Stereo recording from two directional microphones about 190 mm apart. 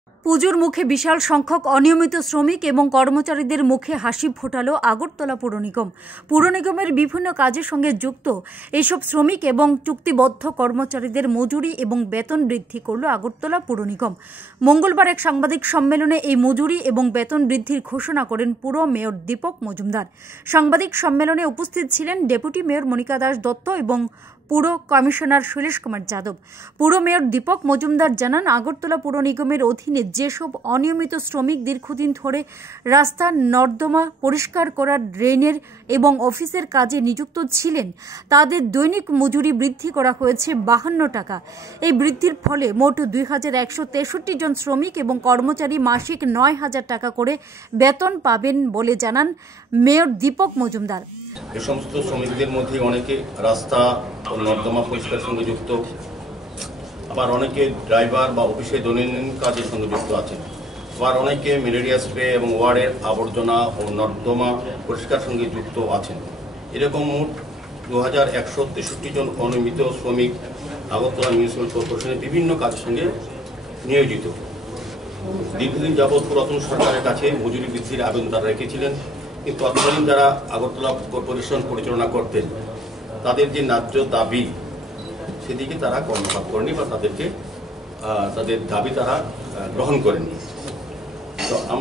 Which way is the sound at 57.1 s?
Centre (ahead or behind).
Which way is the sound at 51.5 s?
Centre (ahead or behind).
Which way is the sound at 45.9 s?
15° right (ahead or behind).